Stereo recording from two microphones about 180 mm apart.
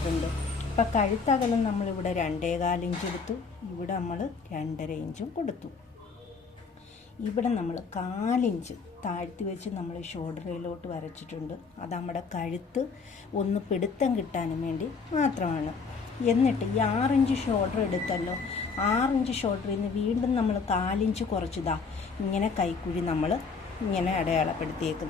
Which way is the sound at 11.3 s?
35° left (ahead or behind).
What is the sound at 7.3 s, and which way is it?
A woman's voice, 40° left (ahead or behind).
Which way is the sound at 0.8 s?
40° left (ahead or behind).